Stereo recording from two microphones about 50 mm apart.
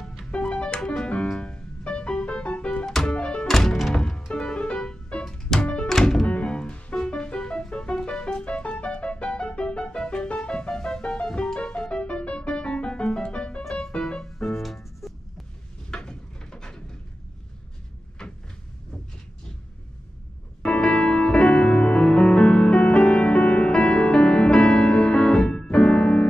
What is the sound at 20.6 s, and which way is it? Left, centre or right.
Music, left.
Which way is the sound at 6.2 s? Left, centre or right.
Left.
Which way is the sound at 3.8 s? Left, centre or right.
Centre.